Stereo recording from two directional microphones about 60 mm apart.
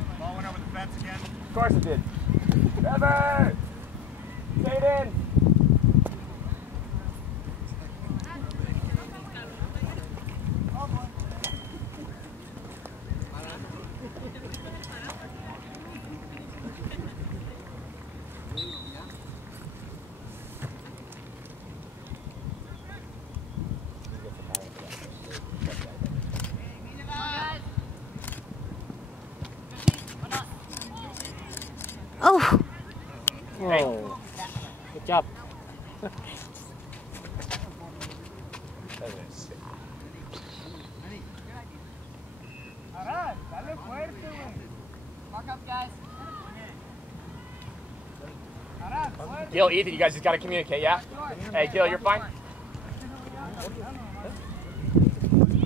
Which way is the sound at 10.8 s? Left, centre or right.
Right.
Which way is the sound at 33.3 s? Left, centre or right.
Left.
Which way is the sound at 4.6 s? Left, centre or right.
Right.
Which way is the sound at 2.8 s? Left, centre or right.
Right.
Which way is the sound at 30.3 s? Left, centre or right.
Left.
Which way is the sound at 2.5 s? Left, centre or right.
Right.